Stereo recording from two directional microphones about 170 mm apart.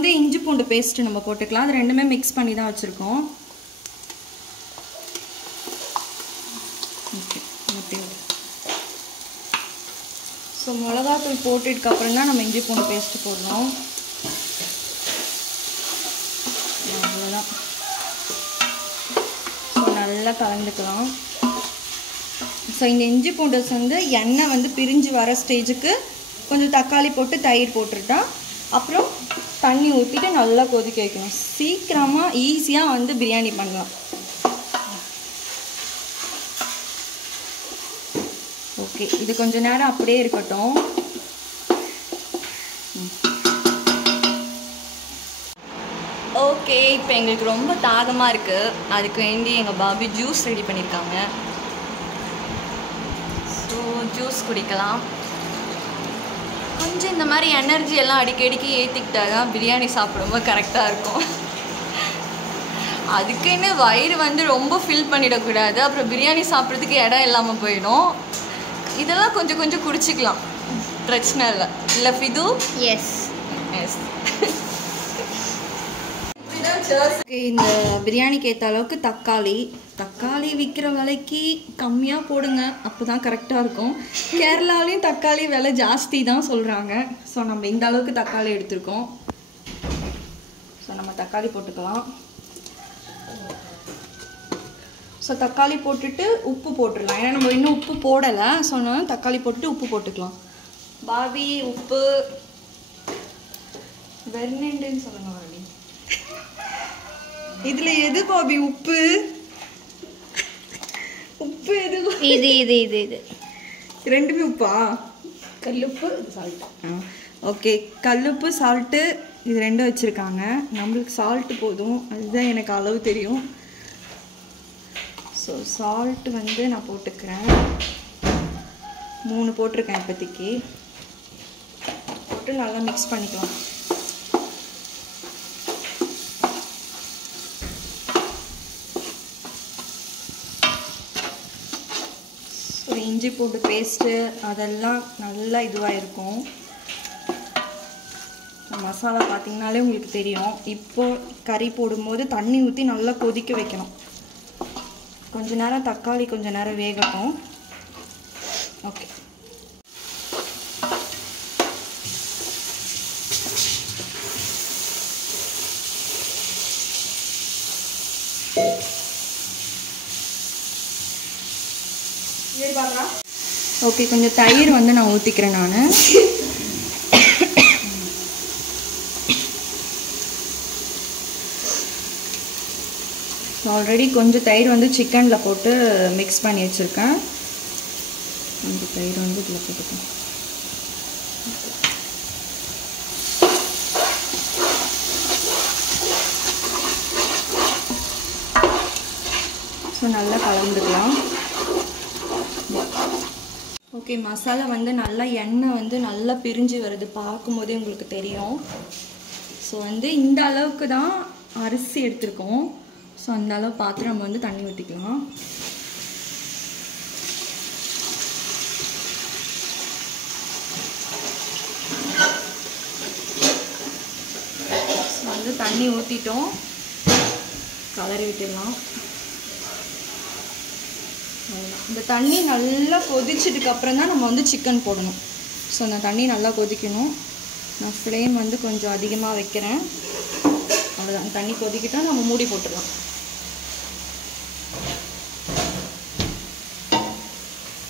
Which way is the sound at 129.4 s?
55° left (ahead or behind).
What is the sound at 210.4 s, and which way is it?
A woman's voice, 65° left (ahead or behind).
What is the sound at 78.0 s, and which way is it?
A woman's voice, 55° left (ahead or behind).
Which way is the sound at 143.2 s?
60° left (ahead or behind).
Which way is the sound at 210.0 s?
45° left (ahead or behind).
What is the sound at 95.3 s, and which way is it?
A woman's voice, 60° left (ahead or behind).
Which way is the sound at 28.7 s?
55° left (ahead or behind).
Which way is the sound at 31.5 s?
55° left (ahead or behind).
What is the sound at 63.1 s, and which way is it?
A woman's voice, 30° left (ahead or behind).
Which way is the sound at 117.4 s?
65° left (ahead or behind).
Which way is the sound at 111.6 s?
60° left (ahead or behind).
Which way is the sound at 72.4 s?
5° right (ahead or behind).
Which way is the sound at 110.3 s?
75° left (ahead or behind).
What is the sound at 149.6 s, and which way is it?
Frying, 60° left (ahead or behind).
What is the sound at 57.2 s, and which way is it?
A woman's voice, 30° left (ahead or behind).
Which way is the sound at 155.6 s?
55° left (ahead or behind).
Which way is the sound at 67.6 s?
25° left (ahead or behind).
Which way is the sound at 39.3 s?
65° left (ahead or behind).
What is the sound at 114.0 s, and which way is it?
A woman's voice, 65° left (ahead or behind).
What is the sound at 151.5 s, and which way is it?
Speech, 50° left (ahead or behind).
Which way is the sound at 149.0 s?
65° left (ahead or behind).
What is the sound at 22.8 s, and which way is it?
Speech, 60° left (ahead or behind).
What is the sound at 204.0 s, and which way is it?
A woman's voice, 55° left (ahead or behind).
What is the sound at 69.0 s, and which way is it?
A woman's voice, 25° left (ahead or behind).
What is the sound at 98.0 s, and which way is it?
Speech, 45° left (ahead or behind).